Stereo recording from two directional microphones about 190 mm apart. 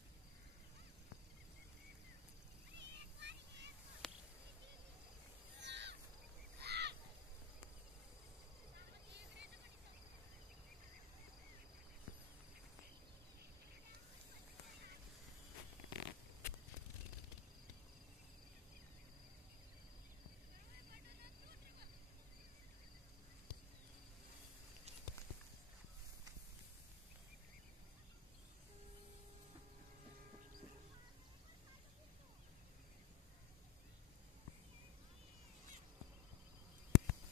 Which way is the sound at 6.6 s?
60° right (ahead or behind).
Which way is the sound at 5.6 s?
65° right (ahead or behind).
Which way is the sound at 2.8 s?
65° right (ahead or behind).